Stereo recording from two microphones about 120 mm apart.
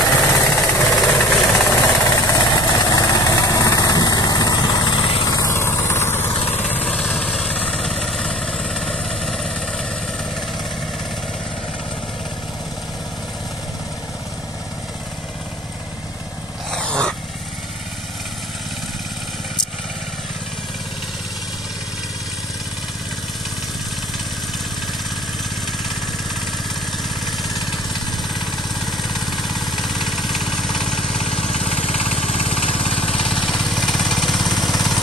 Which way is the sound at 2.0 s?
35° left (ahead or behind).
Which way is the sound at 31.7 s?
60° left (ahead or behind).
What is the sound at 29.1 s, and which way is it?
Vehicle, centre (ahead or behind).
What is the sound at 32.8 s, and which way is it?
Vehicle, 5° left (ahead or behind).